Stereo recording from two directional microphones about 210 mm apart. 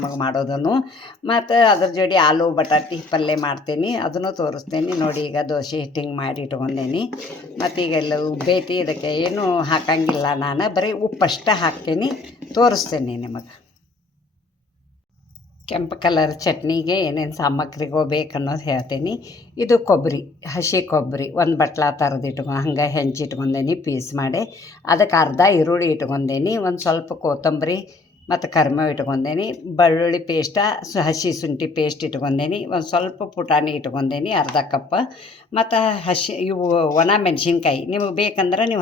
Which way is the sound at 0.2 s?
20° left (ahead or behind).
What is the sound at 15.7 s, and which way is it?
Speech, 20° left (ahead or behind).